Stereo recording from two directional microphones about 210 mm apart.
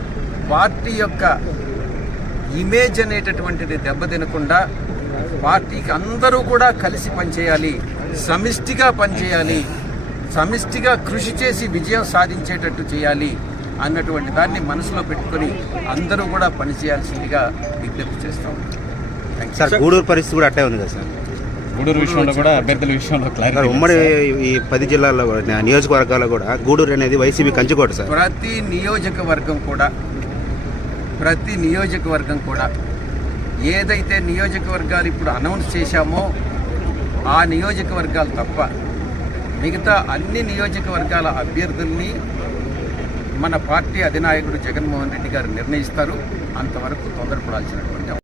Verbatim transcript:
Party యొక్క image అనేటటువంటిది దెబ్బతినకుండా పార్టీకి అందరూ కూడా కలిసి పనిచేయాలి, సమిష్టిగా పనిచేయాలి, సమిష్టిగా కృషి చేసి విజయం సాధించేటట్టు చేయాలి అన్నటువంటి దాన్ని మనసులో పెట్టుకొని అందరూ కూడా పనిచేయాల్సిందిగా విజ్ఞప్తి చేస్తాం. సార్ గూడూరు పరిస్థితి కూడా అట్టే ఉంది కదా సార్, గూడూరు విషయంలో కూడా అభ్యర్థుల విషయంలో క్లారిటీ ఉమ్మడి ఈ పది జిల్లాల్లో నియోజకవర్గాల్లో కూడా గూడూరు అనేది వైసీపీ కంచుకోట సార్. ప్రతి నియోజకవర్గం కూడా ప్రతి నియోజకవర్గం కూడా ఏదైతే నియోజకవర్గాలు ఇప్పుడు అనౌన్స్ చేశామో ఆ నియోజకవర్గాలు తప్ప మిగతా అన్ని నియోజకవర్గాల అభ్యర్థుల్ని మన పార్టీ అధినాయకుడు జగన్మోహన్ రెడ్డి గారు నిర్ణయిస్తారు. అంతవరకు తొందరపడాల్సినటువంటి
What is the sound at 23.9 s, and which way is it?
Speech, 20° left (ahead or behind).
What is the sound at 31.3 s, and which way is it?
Speech, centre (ahead or behind).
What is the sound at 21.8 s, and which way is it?
A man's voice, 50° left (ahead or behind).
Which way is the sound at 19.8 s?
20° left (ahead or behind).